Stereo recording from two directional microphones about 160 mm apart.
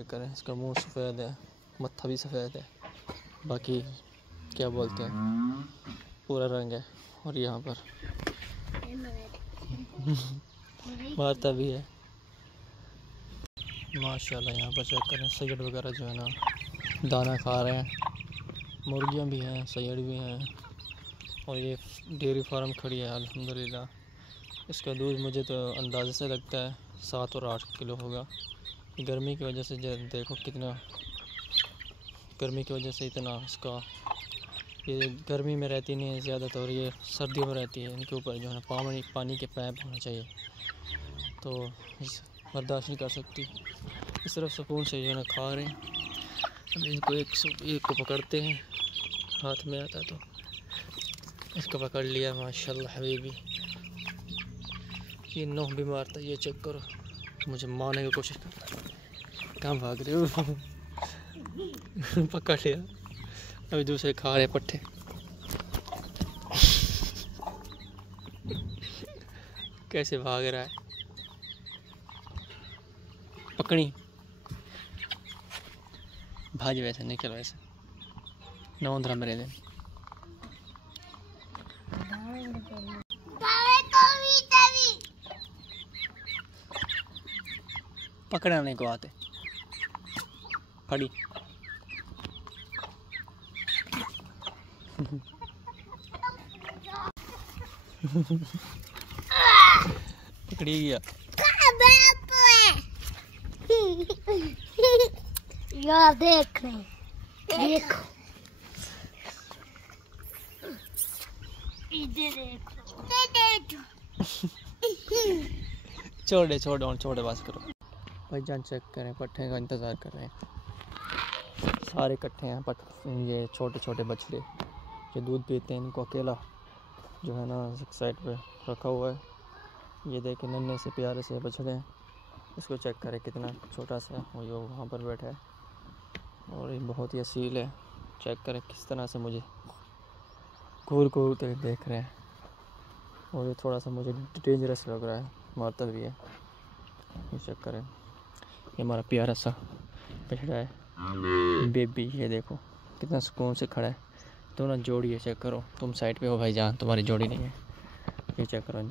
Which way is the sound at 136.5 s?
10° left (ahead or behind).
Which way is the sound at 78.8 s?
20° left (ahead or behind).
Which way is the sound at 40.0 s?
15° left (ahead or behind).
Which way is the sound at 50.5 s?
25° left (ahead or behind).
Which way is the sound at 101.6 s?
60° left (ahead or behind).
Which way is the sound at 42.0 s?
20° left (ahead or behind).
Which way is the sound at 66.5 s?
5° left (ahead or behind).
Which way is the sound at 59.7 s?
20° left (ahead or behind).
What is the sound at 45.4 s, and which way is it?
Speech, 10° left (ahead or behind).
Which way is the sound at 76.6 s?
15° left (ahead or behind).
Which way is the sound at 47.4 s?
5° left (ahead or behind).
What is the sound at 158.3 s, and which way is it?
Speech, 15° left (ahead or behind).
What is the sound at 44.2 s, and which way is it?
Speech, 10° left (ahead or behind).